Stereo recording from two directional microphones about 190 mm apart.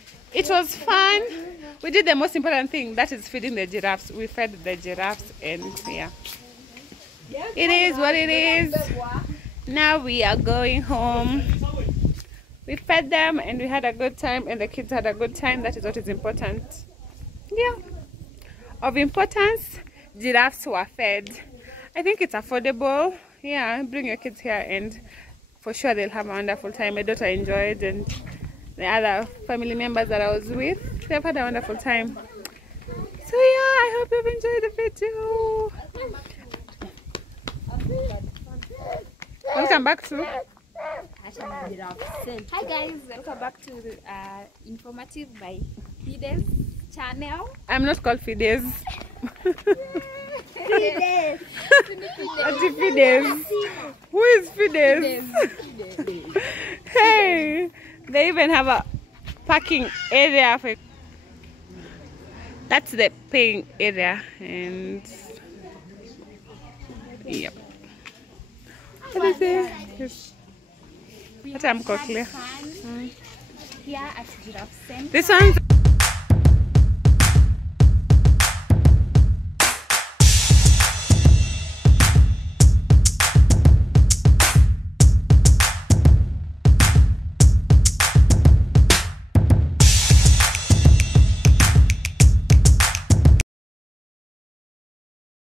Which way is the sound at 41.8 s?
20° left (ahead or behind).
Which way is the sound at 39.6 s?
15° right (ahead or behind).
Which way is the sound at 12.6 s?
5° right (ahead or behind).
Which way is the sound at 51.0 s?
40° left (ahead or behind).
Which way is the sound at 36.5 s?
25° left (ahead or behind).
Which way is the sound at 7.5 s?
5° right (ahead or behind).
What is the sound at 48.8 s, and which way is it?
Speech, 10° left (ahead or behind).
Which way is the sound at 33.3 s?
5° right (ahead or behind).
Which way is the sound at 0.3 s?
5° right (ahead or behind).